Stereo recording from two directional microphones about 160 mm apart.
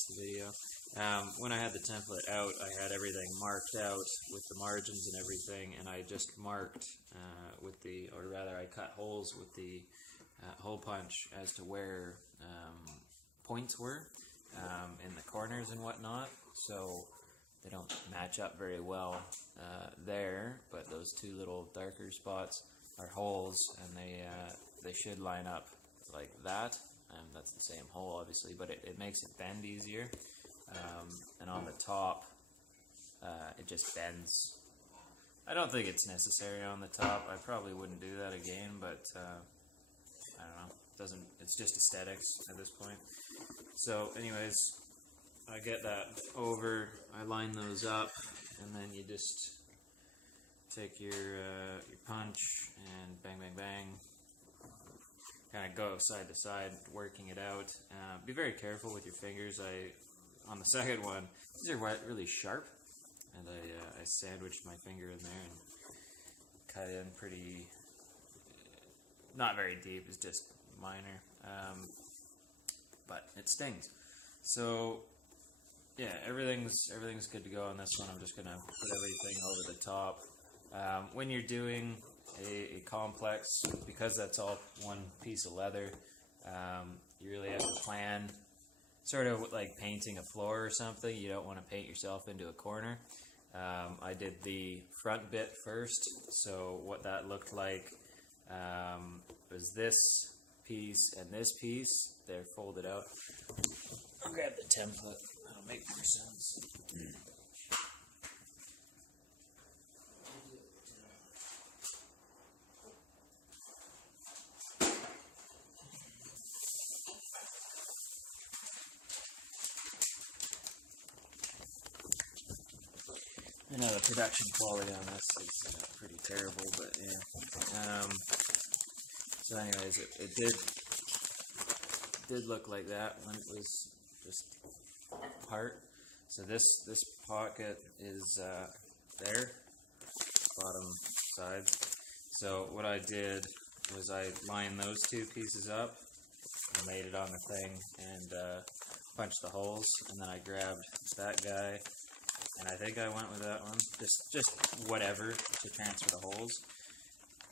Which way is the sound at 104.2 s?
15° right (ahead or behind).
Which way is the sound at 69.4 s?
15° left (ahead or behind).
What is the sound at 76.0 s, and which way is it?
Speech, 10° left (ahead or behind).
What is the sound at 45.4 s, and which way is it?
Speech, 10° left (ahead or behind).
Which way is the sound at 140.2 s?
15° left (ahead or behind).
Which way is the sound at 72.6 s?
15° left (ahead or behind).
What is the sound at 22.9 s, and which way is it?
Speech, 10° left (ahead or behind).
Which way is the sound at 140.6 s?
15° left (ahead or behind).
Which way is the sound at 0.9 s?
5° left (ahead or behind).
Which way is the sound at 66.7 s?
10° left (ahead or behind).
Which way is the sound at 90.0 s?
Centre (ahead or behind).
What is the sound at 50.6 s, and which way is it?
Speech, 15° left (ahead or behind).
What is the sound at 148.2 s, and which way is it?
Speech, 10° left (ahead or behind).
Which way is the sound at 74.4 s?
15° left (ahead or behind).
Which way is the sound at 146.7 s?
10° right (ahead or behind).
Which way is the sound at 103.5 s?
40° left (ahead or behind).